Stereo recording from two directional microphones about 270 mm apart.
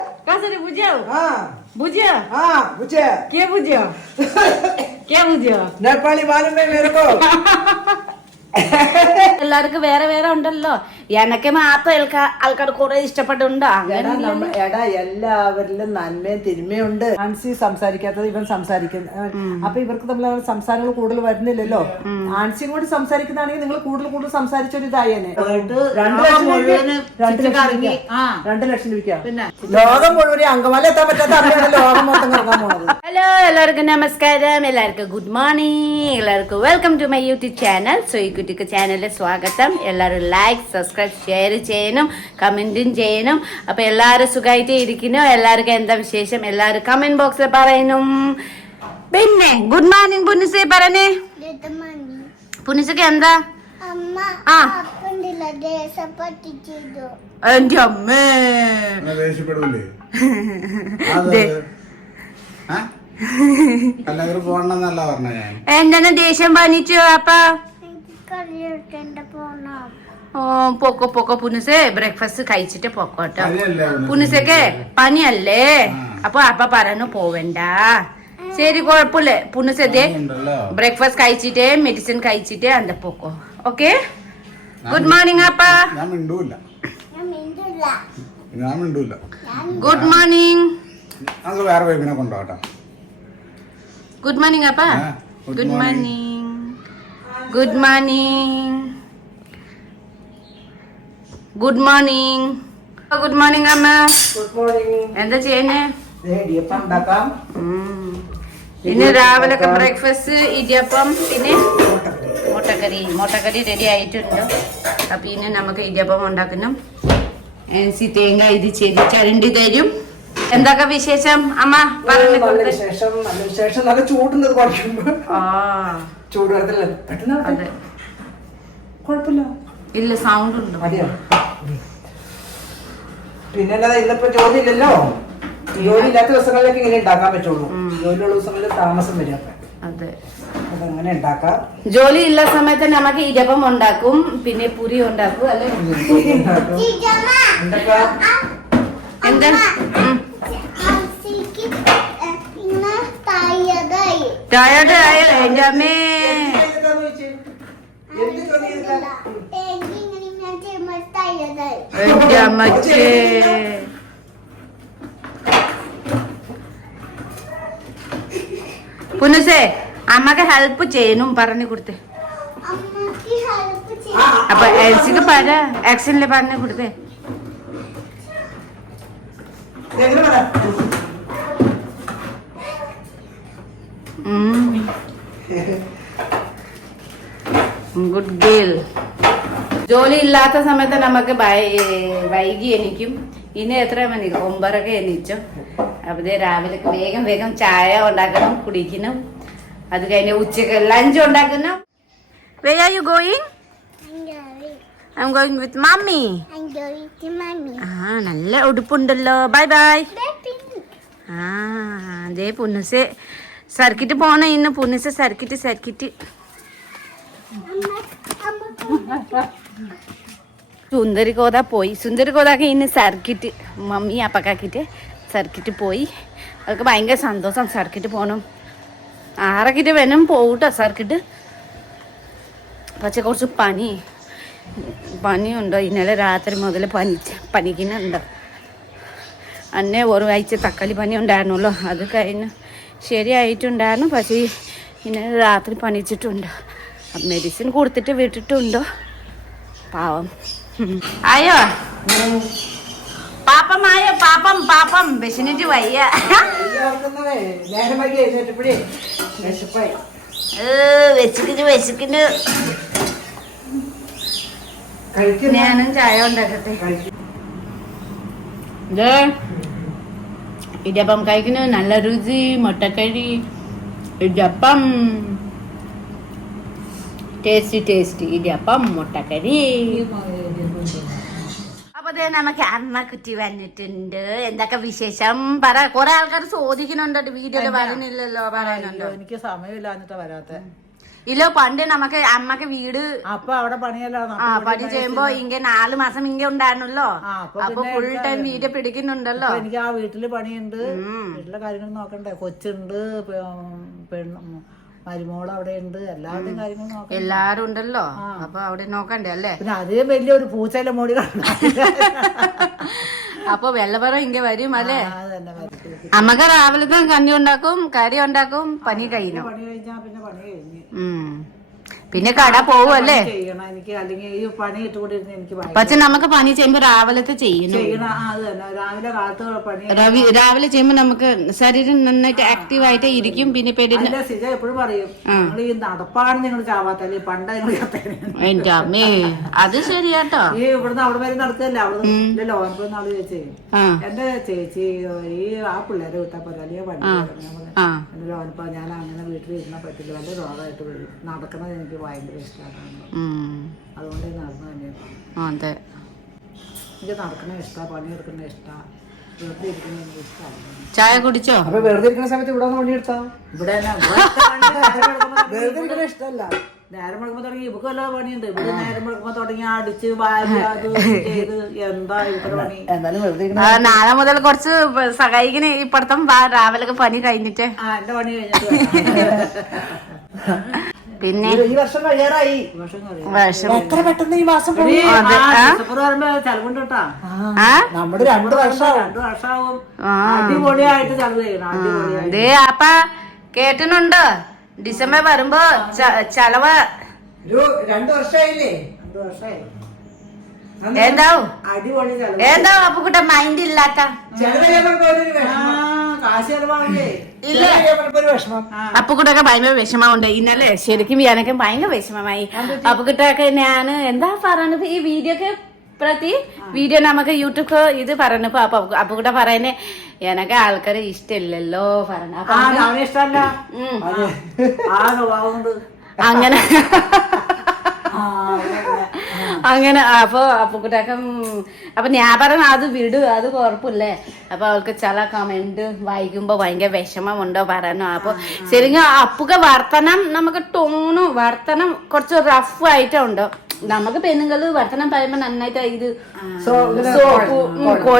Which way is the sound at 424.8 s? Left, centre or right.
Centre.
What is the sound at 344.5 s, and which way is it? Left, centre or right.
Speech, centre.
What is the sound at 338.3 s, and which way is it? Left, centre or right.
A woman's voice, right.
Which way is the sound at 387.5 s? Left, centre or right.
Centre.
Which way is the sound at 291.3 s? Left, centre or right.
Centre.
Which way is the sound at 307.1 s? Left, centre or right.
Centre.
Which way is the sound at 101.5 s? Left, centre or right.
Centre.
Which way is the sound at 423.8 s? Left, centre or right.
Centre.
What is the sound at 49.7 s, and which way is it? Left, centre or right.
A woman's voice, centre.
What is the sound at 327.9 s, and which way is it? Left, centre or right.
A man's voice, centre.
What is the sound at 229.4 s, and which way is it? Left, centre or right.
A woman's voice, centre.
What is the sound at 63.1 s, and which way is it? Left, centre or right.
A child's voice, centre.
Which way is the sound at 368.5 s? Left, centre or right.
Centre.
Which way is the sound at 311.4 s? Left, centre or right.
Centre.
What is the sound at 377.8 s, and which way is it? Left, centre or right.
A woman's voice, centre.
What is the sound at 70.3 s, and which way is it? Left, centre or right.
Speech, centre.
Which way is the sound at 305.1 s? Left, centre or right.
Centre.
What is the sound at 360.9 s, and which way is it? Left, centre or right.
A woman's voice, centre.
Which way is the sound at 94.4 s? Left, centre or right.
Centre.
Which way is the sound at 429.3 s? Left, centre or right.
Centre.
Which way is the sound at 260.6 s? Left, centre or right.
Centre.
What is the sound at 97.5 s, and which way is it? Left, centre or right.
Speech, centre.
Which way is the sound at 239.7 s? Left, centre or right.
Centre.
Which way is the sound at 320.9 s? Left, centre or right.
Centre.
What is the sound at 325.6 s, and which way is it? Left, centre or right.
A woman's voice, centre.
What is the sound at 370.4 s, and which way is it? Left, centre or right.
A woman's voice, centre.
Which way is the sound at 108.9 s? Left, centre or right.
Centre.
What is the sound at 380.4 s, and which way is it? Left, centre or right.
A woman's voice, centre.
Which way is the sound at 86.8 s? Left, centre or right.
Centre.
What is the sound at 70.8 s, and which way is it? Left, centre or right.
A woman's voice, centre.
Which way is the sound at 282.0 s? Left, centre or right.
Centre.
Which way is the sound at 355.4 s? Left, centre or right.
Centre.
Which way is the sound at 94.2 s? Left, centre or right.
Centre.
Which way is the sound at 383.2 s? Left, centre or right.
Centre.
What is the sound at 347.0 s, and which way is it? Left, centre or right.
A woman's voice, right.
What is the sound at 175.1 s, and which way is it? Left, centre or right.
A woman's voice, centre.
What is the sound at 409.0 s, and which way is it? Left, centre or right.
Speech, centre.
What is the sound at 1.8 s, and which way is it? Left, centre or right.
A woman's voice, centre.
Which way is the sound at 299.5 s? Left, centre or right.
Centre.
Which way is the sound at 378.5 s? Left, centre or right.
Centre.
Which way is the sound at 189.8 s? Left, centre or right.
Centre.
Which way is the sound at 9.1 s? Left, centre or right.
Centre.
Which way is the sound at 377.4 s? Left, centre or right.
Centre.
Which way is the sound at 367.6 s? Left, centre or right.
Centre.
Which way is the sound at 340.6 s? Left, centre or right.
Centre.